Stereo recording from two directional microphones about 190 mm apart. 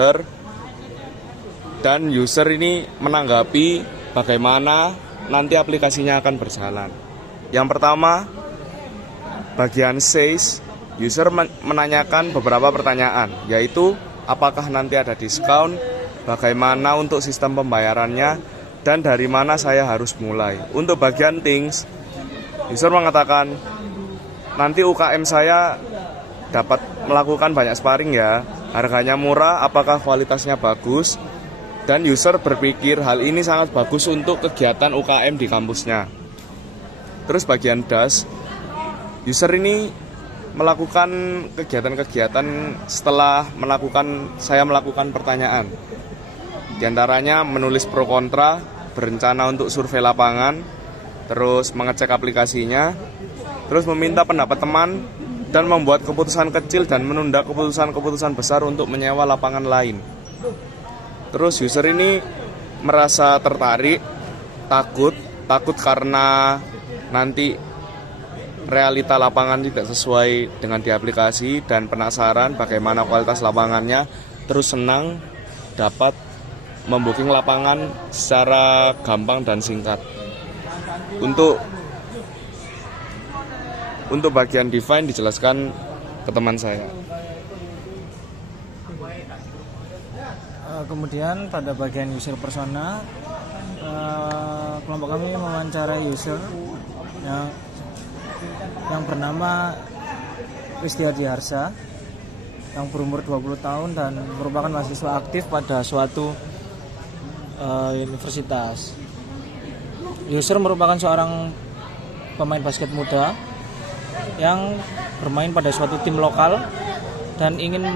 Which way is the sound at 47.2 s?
25° right (ahead or behind).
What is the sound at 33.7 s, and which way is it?
Speech, 40° right (ahead or behind).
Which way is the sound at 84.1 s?
15° right (ahead or behind).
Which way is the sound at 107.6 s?
30° right (ahead or behind).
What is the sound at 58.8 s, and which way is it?
A man's voice, 30° right (ahead or behind).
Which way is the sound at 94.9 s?
20° right (ahead or behind).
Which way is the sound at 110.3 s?
30° right (ahead or behind).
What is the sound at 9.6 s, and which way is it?
A man's voice, 15° right (ahead or behind).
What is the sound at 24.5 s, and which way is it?
A man's voice, 15° right (ahead or behind).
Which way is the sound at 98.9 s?
20° right (ahead or behind).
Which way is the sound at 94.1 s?
20° right (ahead or behind).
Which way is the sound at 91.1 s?
20° right (ahead or behind).